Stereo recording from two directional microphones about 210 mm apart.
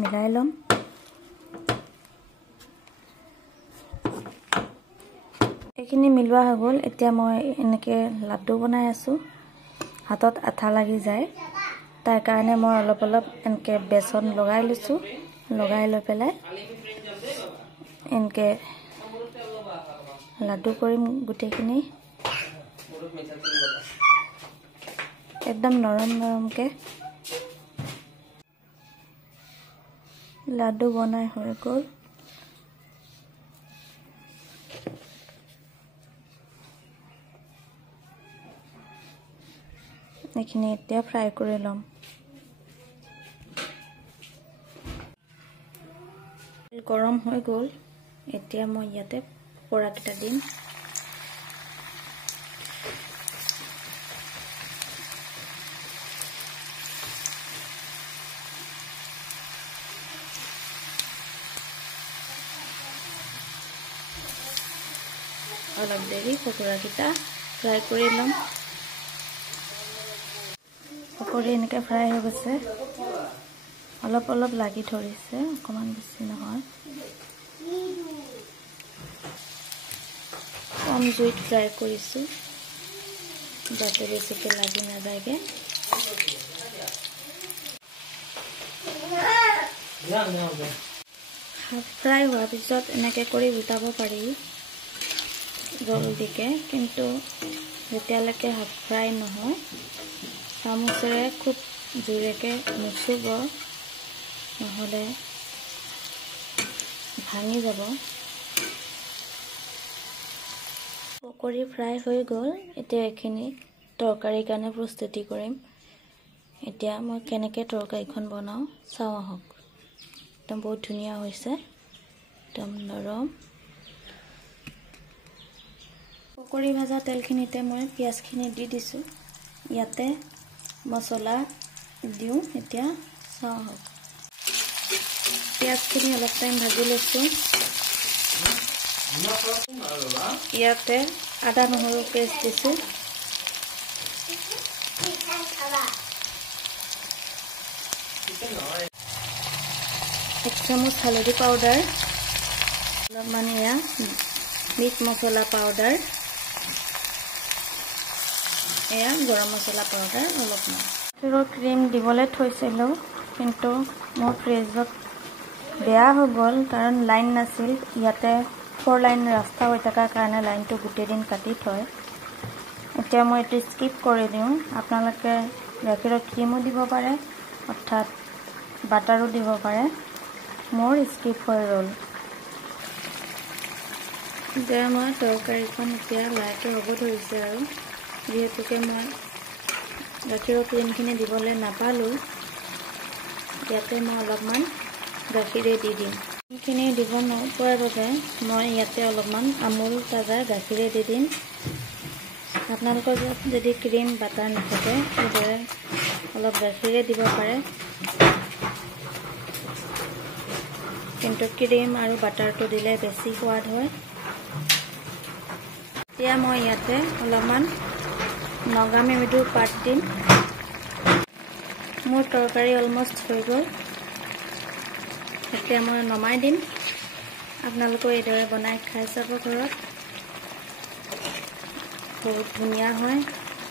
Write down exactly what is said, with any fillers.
मिलाए लम। এইখিনি মিলোৱা হৈ গ'ল। এতিয়া মই এনেকৈ লাড্ডু বনাই আছোঁ। হাতত আঠা লাগি যায়, তাৰ কাৰণে মই অলপ অলপ এনেকৈ বেচন লগাই লৈছোঁ। লগাই লৈ পেলাই এনেকৈ লাড্ডু কৰিম গোটেইখিনি। একদম নৰম নৰমকৈ লাড্ডু বনাই হৈ গ'ল। এইখিনি এতিয়া ফ্ৰাই কৰি ল'ম। গৰম হৈ গ'ল। এতিয়া মই ইয়াতে পকৰাকেইটা দিম। অলপ দেৰি পকৰাকেইটা ফ্ৰাই কৰি ল'ম। পকৰি এনেকৈ ফ্ৰাই হৈ গৈছে। অলপ অলপ লাগি ধৰিছে, অকণমান বেছি নহয়। কম জুইত ফ্ৰাই কৰিছোঁ যাতে বেছিকৈ লাগি নাযায়গৈ। হাফ ফ্ৰাই হোৱাৰ পিছত এনেকৈ কৰি উল্টাব পাৰি জলদিকে, কিন্তু যেতিয়ালৈকে হাফ ফ্ৰাই নহয় চামুচেৰে খুব জোৰেকৈ নুচুব, নহ'লে ভাঙি যাব। পকৰি ফ্ৰাই হৈ গ'ল। এতিয়া এইখিনি তৰকাৰীৰ কাৰণে প্ৰস্তুতি কৰিম। এতিয়া মই কেনেকৈ তৰকাৰীখন বনাওঁ চাওঁ আহক। একদম বহুত ধুনীয়া হৈছে, একদম নৰম। পকৰি ভাজা তেলখিনিতে মই পিঁয়াজখিনি দি দিছোঁ। ইয়াতে মছলা দিওঁ। এতিয়া চাওঁ আহক। পিঁয়াজখিনি অলপ টাইম ভাজি লৈছোঁ। ইয়াতে আদা নহৰু পেষ্ট দিছোঁ। এক চামুচ হালধি পাউডাৰ, অলপমান এয়া মিট মছলা পাউডাৰ, এয়া গৰম মছলা পাউডাৰ অলপমান। ক্ৰীম দিবলৈ থৈছিলোঁ, কিন্তু মোৰ ফ্ৰিজত বেয়া হৈ গ'ল কাৰণ লাইন নাছিল। ইয়াতে ফ'ৰ লাইন ৰাস্তা হৈ থকাৰ কাৰণে লাইনটো গোটেই দিন কাটি থয়। এতিয়া মই এইটো স্কিপ কৰি দিওঁ। আপোনালোকে গাখীৰৰ ক্ৰীমো দিব পাৰে, অৰ্থাৎ বাটাৰো দিব পাৰে। মোৰ স্কিপ হৈ ৰ'ল। এতিয়া মই তৰকাৰীখন এতিয়া লাহেকৈ হ'ব ধৰিছে আৰু যিহেতুকে মই গাখীৰৰ ক্ৰীমখিনি দিবলৈ নাপালোঁ, ইয়াতে মই অলপমান গাখীৰে দি দিম। ক্ৰীমখিনি দিব নোপোৱাৰ বাবে মই ইয়াতে অলপমান আমুল তাজা গাখীৰে দি দিম। আপোনালোকৰ যদি ক্ৰীম বাটাৰ নাথাকে সেইদৰে অলপ গাখীৰে দিব পাৰে, কিন্তু ক্ৰীম আৰু বাটাৰটো দিলে বেছি সোৱাদ হয়। এতিয়া মই ইয়াতে অলপমান নগামি মধুৰ পাত দিম। মোৰ তৰকাৰী অলমষ্ট হৈ গ'ল। এতিয়া মই নমাই দিম। আপোনালোকে এইদৰে বনাই খাই চাব ঘৰত, বহুত ধুনীয়া হয়।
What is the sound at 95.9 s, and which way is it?
Frying, 30° right (ahead or behind).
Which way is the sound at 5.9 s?
15° right (ahead or behind).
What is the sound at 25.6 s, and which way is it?
Speech, 15° right (ahead or behind).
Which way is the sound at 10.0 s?
20° right (ahead or behind).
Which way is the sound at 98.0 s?
30° right (ahead or behind).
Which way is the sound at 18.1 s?
15° right (ahead or behind).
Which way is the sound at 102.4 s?
30° right (ahead or behind).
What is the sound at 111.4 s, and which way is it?
Speech, 5° right (ahead or behind).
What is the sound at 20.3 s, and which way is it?
Speech, 20° right (ahead or behind).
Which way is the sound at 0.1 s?
15° left (ahead or behind).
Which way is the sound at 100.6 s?
30° right (ahead or behind).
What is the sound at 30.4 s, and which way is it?
Speech, 10° right (ahead or behind).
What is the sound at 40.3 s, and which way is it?
Speech, 25° right (ahead or behind).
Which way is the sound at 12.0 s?
15° right (ahead or behind).